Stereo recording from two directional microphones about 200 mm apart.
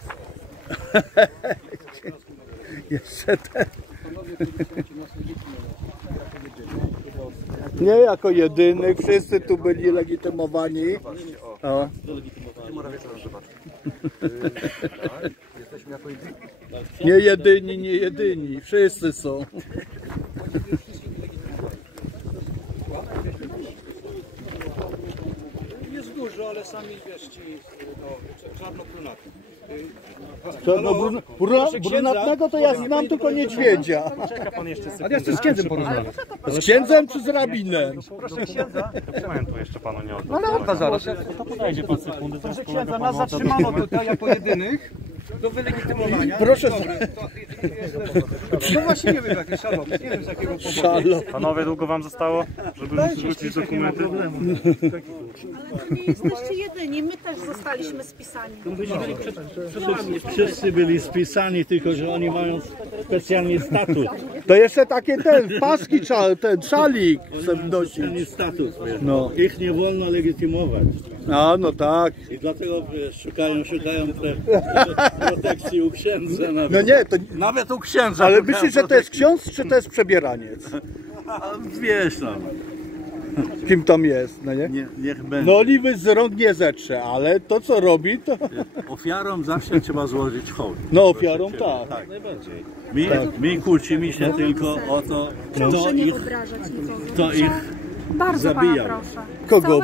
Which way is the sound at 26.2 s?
30° left (ahead or behind).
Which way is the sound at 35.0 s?
55° left (ahead or behind).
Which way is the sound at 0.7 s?
25° left (ahead or behind).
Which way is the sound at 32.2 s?
25° left (ahead or behind).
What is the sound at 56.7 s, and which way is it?
A woman's voice, 30° right (ahead or behind).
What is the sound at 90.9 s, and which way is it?
Speech, 30° left (ahead or behind).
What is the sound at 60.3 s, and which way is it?
Speech, 45° right (ahead or behind).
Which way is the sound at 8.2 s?
5° left (ahead or behind).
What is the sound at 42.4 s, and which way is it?
Speech, 15° right (ahead or behind).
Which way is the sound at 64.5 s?
10° left (ahead or behind).